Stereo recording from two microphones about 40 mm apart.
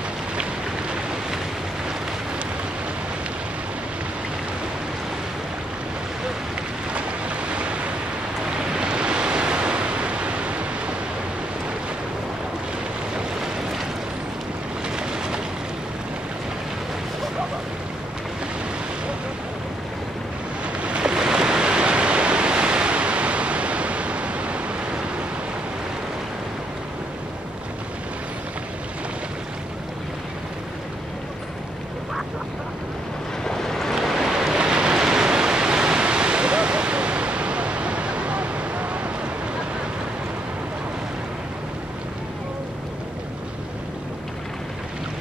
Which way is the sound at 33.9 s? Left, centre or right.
Centre.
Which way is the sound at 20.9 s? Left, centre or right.
Right.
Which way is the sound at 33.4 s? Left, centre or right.
Centre.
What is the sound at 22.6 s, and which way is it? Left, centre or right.
Pink noise, right.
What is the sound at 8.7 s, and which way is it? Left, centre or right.
Waves, right.